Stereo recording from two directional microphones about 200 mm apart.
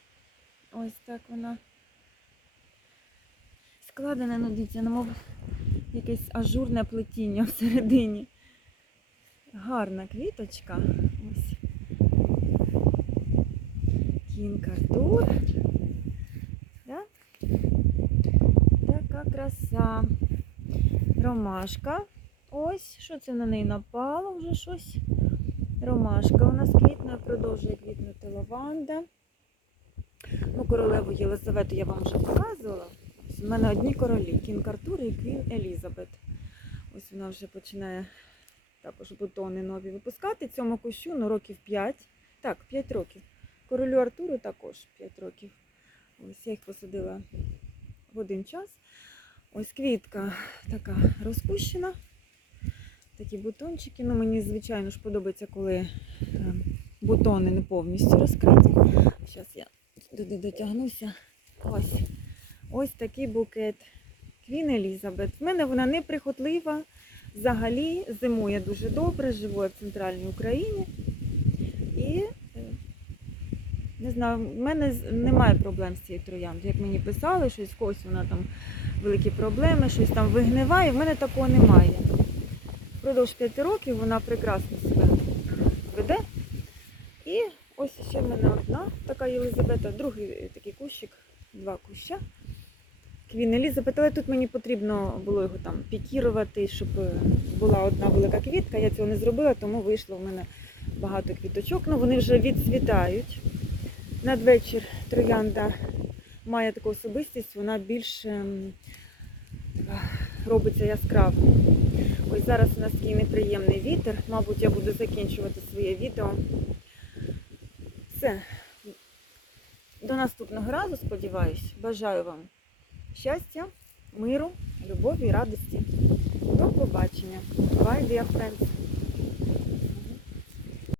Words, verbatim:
Ось так вона складена, ну дивіться, немов якесь ажурне плетіння всередині. Гарна квіточка. Ось. Кінг Артур. Да? Така краса. Ромашка. Ось, що це на неї напало вже щось. Ромашка у нас квітне, продовжує квітнути лаванда. Ну, королеву Єлизавету я вам вже показувала. У мене одні королі, Кінг Артур і Квін Елізабет. Ось вона вже починає також бутони нові випускати. Цьому кущу, ну, років п'ять. Так, п'ять років. Королю Артуру також п'ять років. Ось я їх посадила в один час. Ось квітка така розпущена. Такі бутончики. Ну, мені, звичайно ж, подобається, коли е, бутони не повністю розкриті. Зараз я туди дотягнуся. Ось. Ось такий букет Квін Елізабет. В мене вона неприхотлива. Взагалі зимує дуже добре, живу в центральній Україні. І, не знаю, в мене немає проблем з цією трояндою. Як мені писали, щось в когось вона там великі проблеми, щось там вигниває. В мене такого немає. Впродовж п'яти років вона прекрасно себе веде. І ось ще в мене одна така Єлизавета, другий такий кущик, два куща. Квін Елізабет, але тут мені потрібно було його там пікірувати, щоб була одна велика квітка. Я цього не зробила, тому вийшло в мене багато квіточок. Ну, вони вже відцвітають. Надвечір троянда має таку особистість, вона більш робиться яскравою. Ось зараз у нас такий неприємний вітер. Мабуть, я буду закінчувати своє відео. Все. До наступного разу, сподіваюсь. Бажаю вам щастя, миру, любові і радості. До побачення. Bye, dear friends.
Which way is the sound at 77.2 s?
10° left (ahead or behind).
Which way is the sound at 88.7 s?
5° left (ahead or behind).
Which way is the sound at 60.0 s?
45° left (ahead or behind).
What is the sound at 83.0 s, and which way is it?
Speech, 10° left (ahead or behind).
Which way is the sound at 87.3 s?
Centre (ahead or behind).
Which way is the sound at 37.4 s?
5° left (ahead or behind).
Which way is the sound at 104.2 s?
10° left (ahead or behind).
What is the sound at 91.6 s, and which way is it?
Speech, 15° left (ahead or behind).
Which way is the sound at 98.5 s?
10° left (ahead or behind).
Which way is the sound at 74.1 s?
5° left (ahead or behind).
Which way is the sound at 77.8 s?
5° right (ahead or behind).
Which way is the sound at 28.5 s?
20° left (ahead or behind).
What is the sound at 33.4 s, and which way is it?
Speech, 5° left (ahead or behind).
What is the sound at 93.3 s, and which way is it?
Speech, 10° left (ahead or behind).